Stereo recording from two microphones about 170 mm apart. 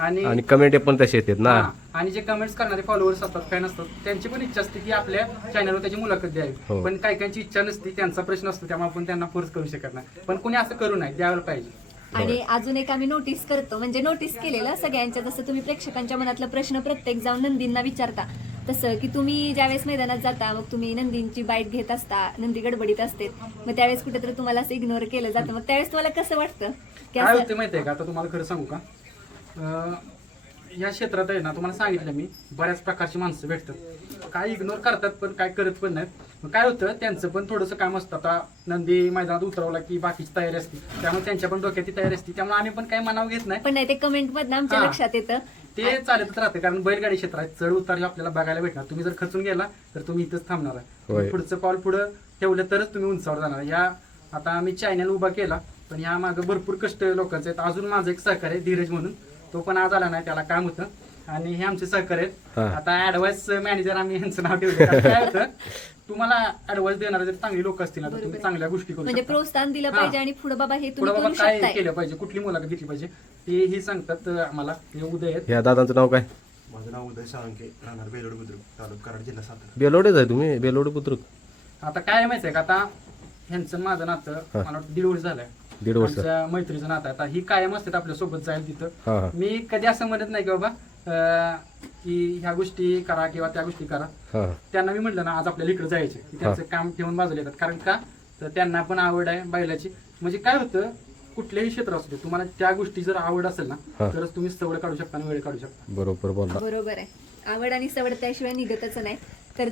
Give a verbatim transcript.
आणि आणि कमेंट पण तसे येतात ना. आणि जे कमेंट्स करणारे फॉलोअर्स असतात, फॅन असतात, त्यांची पण इच्छा असते की आपल्या चॅनलवर त्याची मुलाखत द्यावी. पण काही काहींची इच्छा नसते, त्यांचा प्रश्न असतो, त्यामुळे आपण त्यांना फोर्स करू शकत नाही. पण कोणी असं करू नये, द्यायला पाहिजे. आणि अजून एक आम्ही नोटीस करतो, म्हणजे नोटीस केलेलं सगळ्यांच्या, जसं तुम्ही प्रेक्षकांच्या मनातला प्रश्न प्रत्येक जाऊन नंदींना विचारता, तसं की तुम्ही ज्यावेळेस मैदानात जाता मग तुम्ही नंदींची बाईट घेत असता, नंदी गडबडीत असते, मग त्यावेळेस कुठेतरी तुम्हाला असं इग्नोर केलं जातं, मग त्यावेळेस तुम्हाला कसं वाटतं? काय होतं माहिती आहे का, आता तुम्हाला खरं सांगू का, या क्षेत्रात आहे ना, तुम्हाला सांगितलं मी, बऱ्याच प्रकारची माणसं भेटतात, काय इग्नोर करतात पण काय करत पण नाहीत. मग काय होतं, त्यांचं पण थोडंसं काम असतं. आता नंदी मैदानात उतरवला की बाकीची तयारी असते, त्यामुळे त्यांच्या पण डोक्यात ती तयारी असते, त्यामुळे आम्ही पण काही मनाव घेत नाही. पण नाही, ते कमेंट मधनं आमच्या लक्षात येतं, ते चालतच राहतं. कारण बैलगाडी क्षेत्रात चढ उतार आपल्याला बघायला भेटणार. तुम्ही जर खचून गेला तर तुम्ही इथंच थांबणार आहे. पुढचं पाऊल पुढं ठेवलं तरच तुम्ही उंचावर जाणार. या आता आम्ही चॅनल उभा केला, पण या मागं भरपूर कष्ट लोकांचे आहेत. अजून माझं एक सहकार्य धीरज म्हणून, तो पण आज आला नाही, त्याला काम होतं. आणि हे आमचे सहकार्य आहेत. आता ऍडवाइस मॅनेजर आम्ही यांचं नाव ठेवलं. काय होतं, तुम्हाला ऍडवाइस देणारे जर चांगली लोक असतील ना, तर तुम्ही चांगल्या गोष्टी करू, म्हणजे प्रोत्साहन दिलं पाहिजे आणि पुढे बाबा हे तुम्ही करू शकता, काय केलं पाहिजे, कुठली मुलाखत घेतली पाहिजे, ते ही सांगतात आम्हाला. हे उदय आहेत. या दादांचं नाव काय? माझं नाव उदय साळुंखे, राहणार बेलोड बुद्रुक, तालुका कराड, जिल्हा सातारा. बेलोडच आहे तुम्ही? बेलोड बुद्रुक. आता काय माहिती आहे का, आता ह्यांचं माझं नातं मला वाटतं दीड वर्ष झालंय. दीड वर्ष मैत्रीचं नातं. आता ही कायम असतात आपल्या सोबत जाईल तिथं. मी कधी असं म्हणत नाही की बाबा की ह्या गोष्टी करा किंवा त्या गोष्टी करा. त्यांना मी म्हटलं ना, आज आपल्याला इकडे जायचे, त्यांचं काम ठेवून बाजूला येतात. कारण का, तर त्यांना पण आवड आहे बैलाची. म्हणजे काय होतं, कुठल्याही क्षेत्र असू दे, तुम्हाला त्या गोष्टी जर आवड असेल ना, तरच तुम्ही सवड काढू शकता आणि वेळ काढू शकता. बरोबर बोलला. बरोबर आहे. आवड आणि सवड त्याशिवाय निघतच नाही.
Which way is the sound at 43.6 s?
40° left (ahead or behind).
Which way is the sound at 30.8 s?
Centre (ahead or behind).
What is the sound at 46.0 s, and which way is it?
Speech, centre (ahead or behind).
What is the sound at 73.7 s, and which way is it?
Speech, centre (ahead or behind).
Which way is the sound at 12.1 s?
30° left (ahead or behind).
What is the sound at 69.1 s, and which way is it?
A woman's voice, 50° left (ahead or behind).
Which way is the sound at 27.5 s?
5° right (ahead or behind).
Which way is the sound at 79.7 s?
15° left (ahead or behind).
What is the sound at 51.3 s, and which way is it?
Speech, 5° right (ahead or behind).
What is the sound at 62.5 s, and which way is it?
Speech, 10° left (ahead or behind).